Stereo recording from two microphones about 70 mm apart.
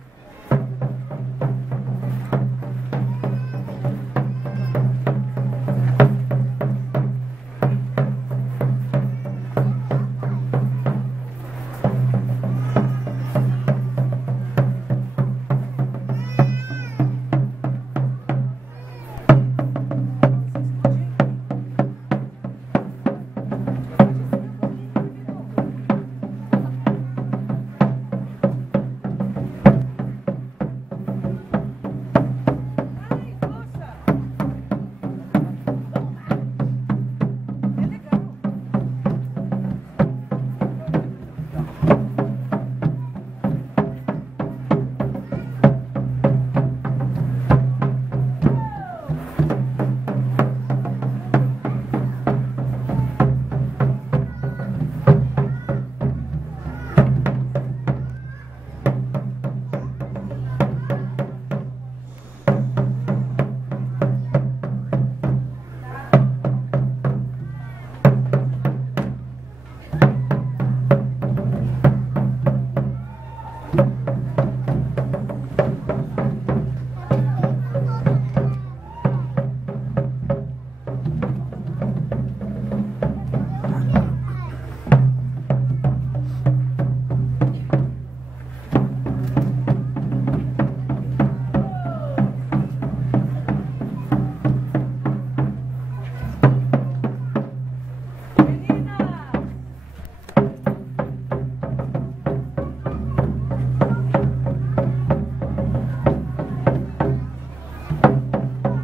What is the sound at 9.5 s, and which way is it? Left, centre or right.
Music, right.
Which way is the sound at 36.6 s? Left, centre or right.
Centre.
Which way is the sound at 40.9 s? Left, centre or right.
Centre.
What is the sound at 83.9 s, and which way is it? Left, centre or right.
Music, centre.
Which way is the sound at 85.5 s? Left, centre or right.
Left.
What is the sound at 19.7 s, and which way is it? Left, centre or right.
Music, centre.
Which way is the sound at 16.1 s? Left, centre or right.
Right.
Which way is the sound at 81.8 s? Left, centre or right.
Centre.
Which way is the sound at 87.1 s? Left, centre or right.
Left.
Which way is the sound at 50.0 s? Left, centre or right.
Right.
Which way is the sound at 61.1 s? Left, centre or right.
Centre.